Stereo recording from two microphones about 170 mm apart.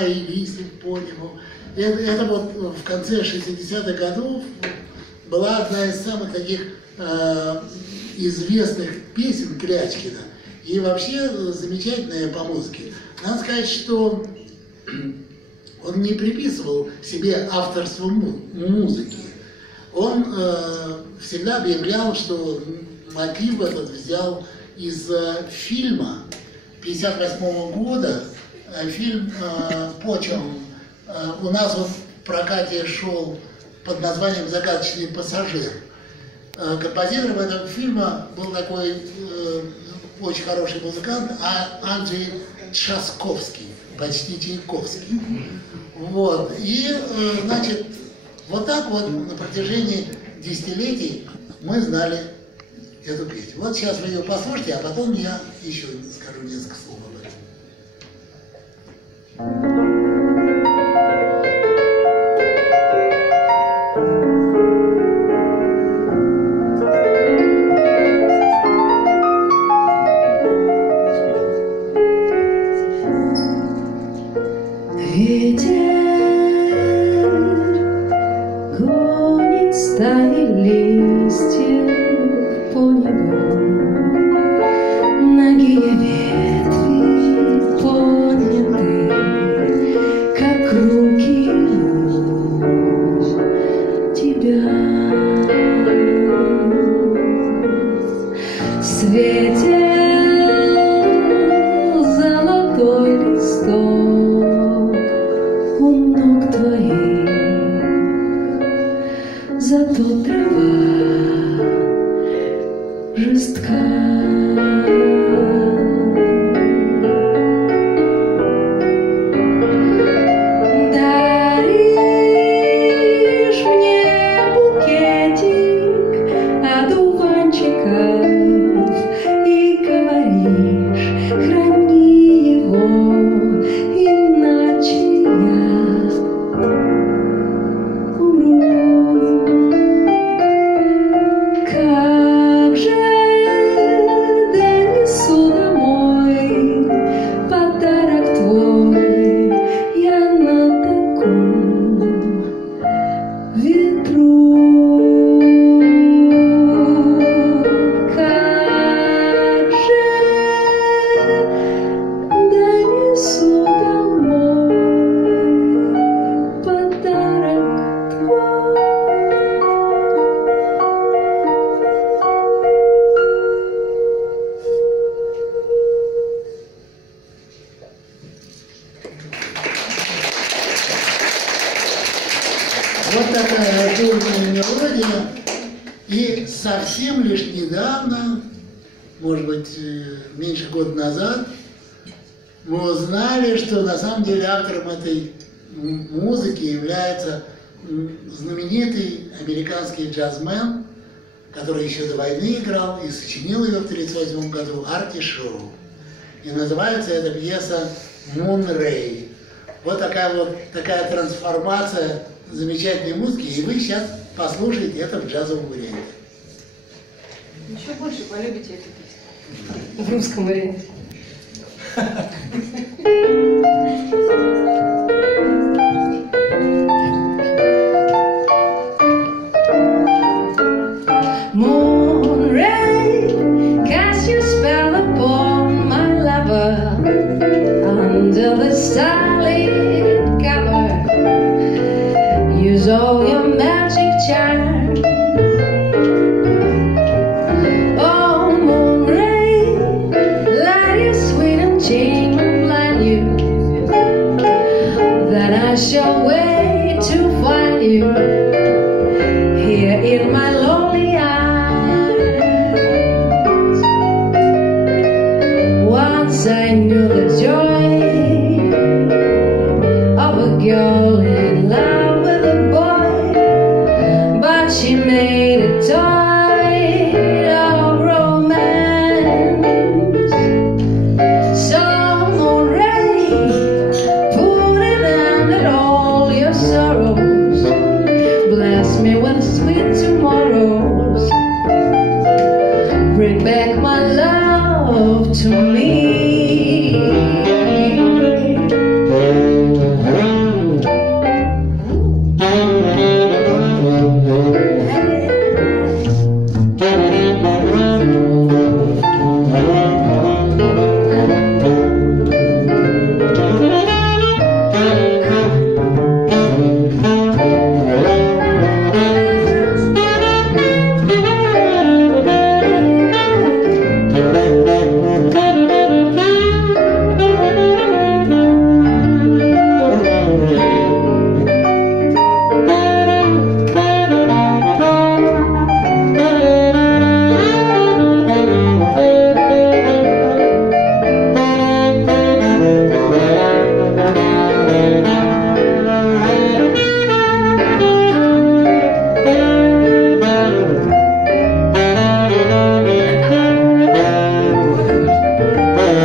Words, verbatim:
и виснет по нему. Это, это вот в конце шестидесятых годов была одна из самых таких э, известных песен Клячкина. И вообще замечательная по музыке. Надо сказать, что он не приписывал себе авторство музыки. Он э, всегда объявлял, что мотив этот взял из э, фильма тысяча девятьсот пятьдесят восьмого года, э, фильм э, «Почем». Э, у нас он в прокате шел под названием «Загадочный пассажир». Э, композитором этого фильма был такой э, очень хороший музыкант Андрей Часковский, почти Чайковский. Вот. И, э, значит, вот так вот на протяжении десятилетий мы знали эту песню. Вот сейчас вы ее послушайте, а потом я еще скажу несколько слов об этом. Стаи листьев по небу, ноги ветви подняты, как руки тебя. Светил золотой листок у ног твоих. Зато трава жестка. Даришь мне букетик одуванчиков и говоришь, храни его, иначе я Вот такая бурная мелодия. И совсем лишь недавно, может быть, меньше года назад, мы узнали, что на самом деле автором этой музыки является знаменитый американский джазмен, который еще до войны играл и сочинил ее в тысяча девятьсот тридцать восьмом году, Арти Шоу. И называется эта пьеса «Moon Ray». Вот такая вот такая трансформация замечательной музыки, и вы сейчас послушаете это в джазовом варианте. Еще больше полюбите эту песню в русском варианте. Moon ray, cast your spell upon my lover under the starlit cover. Use all your magic charms. Oh, moon ray, light your sweet and chain and blind you. Then I shall wait to find you here in my lonely eyes. Once I knew the joy of a girl in love with a boy, but she made a toy of romance. So moon ray, put it under all your sorrows, bless me with sweet tomorrows, bring back my love to me.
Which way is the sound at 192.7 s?
55° left (ahead or behind).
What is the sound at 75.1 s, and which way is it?
Music, 55° left (ahead or behind).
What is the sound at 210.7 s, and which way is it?
A man's voice, 55° left (ahead or behind).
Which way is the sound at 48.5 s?
55° left (ahead or behind).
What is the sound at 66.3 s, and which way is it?
Music, 60° left (ahead or behind).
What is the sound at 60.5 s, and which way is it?
Music, 55° left (ahead or behind).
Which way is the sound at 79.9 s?
55° left (ahead or behind).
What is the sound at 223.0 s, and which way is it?
Music, 55° left (ahead or behind).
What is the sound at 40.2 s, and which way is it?
A man's voice, 55° left (ahead or behind).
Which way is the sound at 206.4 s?
55° left (ahead or behind).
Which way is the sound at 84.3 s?
55° left (ahead or behind).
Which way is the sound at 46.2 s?
50° left (ahead or behind).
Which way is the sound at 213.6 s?
55° left (ahead or behind).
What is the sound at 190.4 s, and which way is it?
A man's voice, 55° left (ahead or behind).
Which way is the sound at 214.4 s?
55° left (ahead or behind).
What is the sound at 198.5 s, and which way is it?
A man's voice, 55° left (ahead or behind).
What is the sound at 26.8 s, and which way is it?
A man's voice, 50° left (ahead or behind).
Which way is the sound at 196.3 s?
55° left (ahead or behind).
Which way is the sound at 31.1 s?
55° left (ahead or behind).